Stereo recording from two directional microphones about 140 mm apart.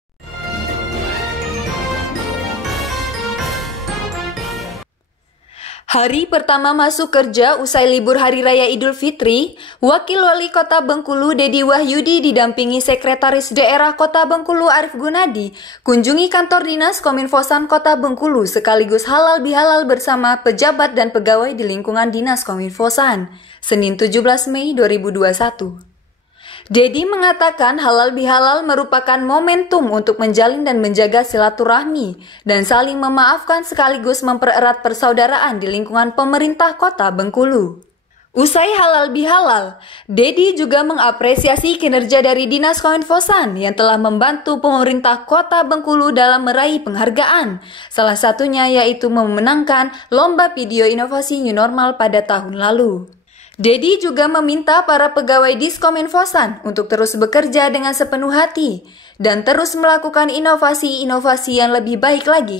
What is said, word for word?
Hari pertama masuk kerja usai libur Hari Raya Idul Fitri, Wakil Wali Kota Bengkulu Dedi Wahyudi didampingi Sekretaris Daerah Kota Bengkulu Arif Gunadi kunjungi kantor Dinas Kominfosan Kota Bengkulu sekaligus halal bihalal bersama pejabat dan pegawai di lingkungan Dinas Kominfosan, Senin tujuh belas Mei dua ribu dua puluh satu. Dedi mengatakan halal bihalal merupakan momentum untuk menjalin dan menjaga silaturahmi dan saling memaafkan sekaligus mempererat persaudaraan di lingkungan pemerintah Kota Bengkulu. Usai halal bihalal, Dedi juga mengapresiasi kinerja dari Dinas Kominfosan yang telah membantu pemerintah Kota Bengkulu dalam meraih penghargaan, salah satunya yaitu memenangkan Lomba Video Inovasi New Normal pada tahun lalu. Dedi juga meminta para pegawai Diskominfosan untuk terus bekerja dengan sepenuh hati dan terus melakukan inovasi-inovasi yang lebih baik lagi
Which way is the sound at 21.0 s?
25° left (ahead or behind).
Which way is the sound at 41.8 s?
35° left (ahead or behind).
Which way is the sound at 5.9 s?
45° left (ahead or behind).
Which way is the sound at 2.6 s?
Centre (ahead or behind).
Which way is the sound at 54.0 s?
25° left (ahead or behind).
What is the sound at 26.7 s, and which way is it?
A woman's voice, 35° left (ahead or behind).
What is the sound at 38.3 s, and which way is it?
A woman's voice, 45° left (ahead or behind).